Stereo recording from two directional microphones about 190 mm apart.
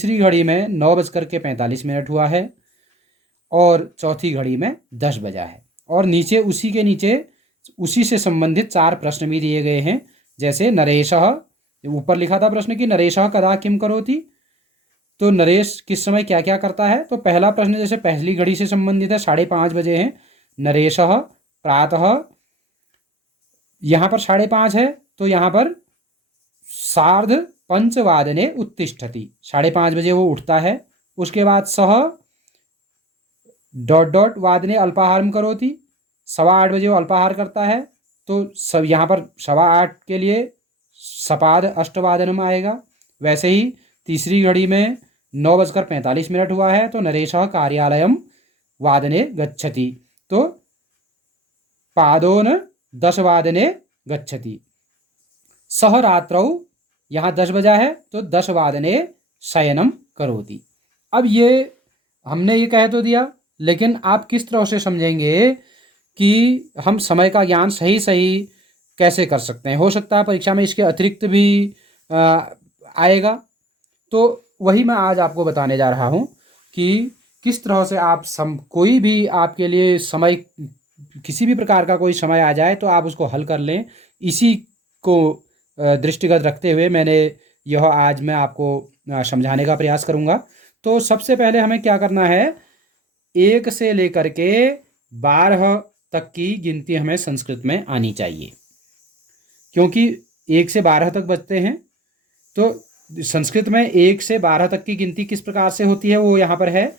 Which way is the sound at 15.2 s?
35° right (ahead or behind).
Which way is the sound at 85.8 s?
35° right (ahead or behind).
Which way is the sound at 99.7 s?
40° right (ahead or behind).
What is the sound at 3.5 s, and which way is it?
Speech, 35° right (ahead or behind).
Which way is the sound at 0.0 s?
35° right (ahead or behind).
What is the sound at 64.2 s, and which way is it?
Speech, 25° right (ahead or behind).